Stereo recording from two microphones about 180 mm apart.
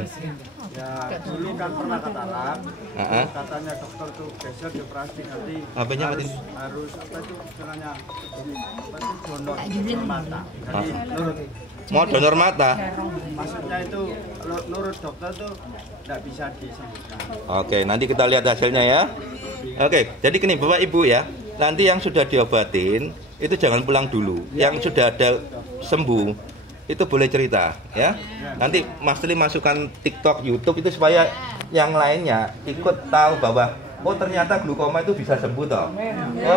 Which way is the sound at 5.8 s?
35° right (ahead or behind).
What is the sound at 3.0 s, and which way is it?
Speech, 50° right (ahead or behind).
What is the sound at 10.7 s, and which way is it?
A man's voice, 40° right (ahead or behind).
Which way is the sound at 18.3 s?
30° right (ahead or behind).